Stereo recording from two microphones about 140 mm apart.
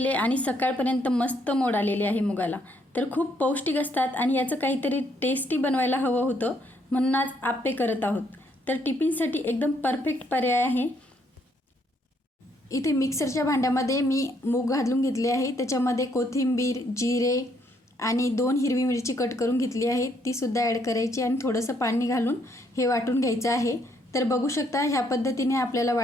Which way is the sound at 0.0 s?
10° left (ahead or behind).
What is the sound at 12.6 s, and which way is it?
A woman's voice, 20° left (ahead or behind).